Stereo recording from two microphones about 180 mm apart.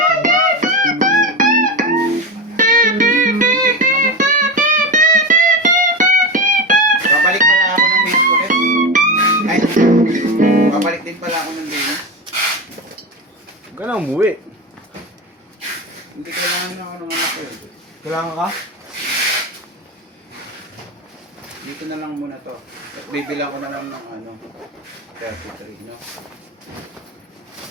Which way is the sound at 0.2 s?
45° right (ahead or behind).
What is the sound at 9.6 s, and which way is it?
Music, 45° right (ahead or behind).